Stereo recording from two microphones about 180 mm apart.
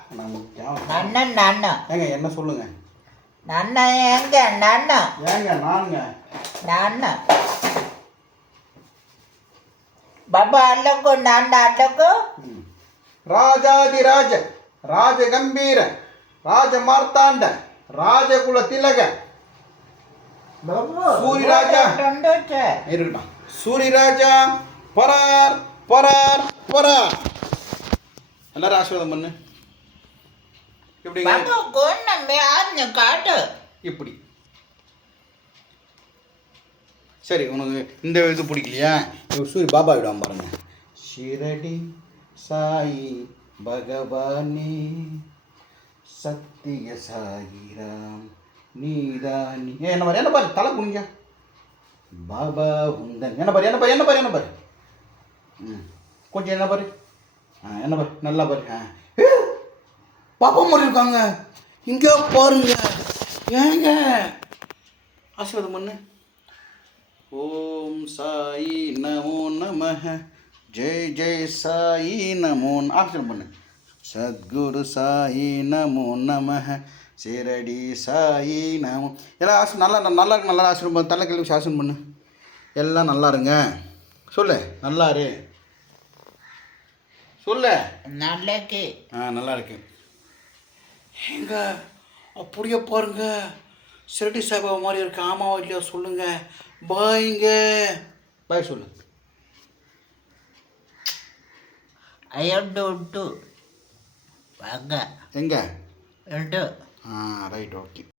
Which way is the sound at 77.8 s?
45° left (ahead or behind).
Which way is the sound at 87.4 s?
5° left (ahead or behind).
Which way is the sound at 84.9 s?
30° left (ahead or behind).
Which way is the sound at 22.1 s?
10° right (ahead or behind).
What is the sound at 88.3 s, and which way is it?
Speech, 20° right (ahead or behind).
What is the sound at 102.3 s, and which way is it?
Speech, 5° right (ahead or behind).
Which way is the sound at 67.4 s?
5° left (ahead or behind).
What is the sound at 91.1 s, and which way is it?
A man's voice, 10° left (ahead or behind).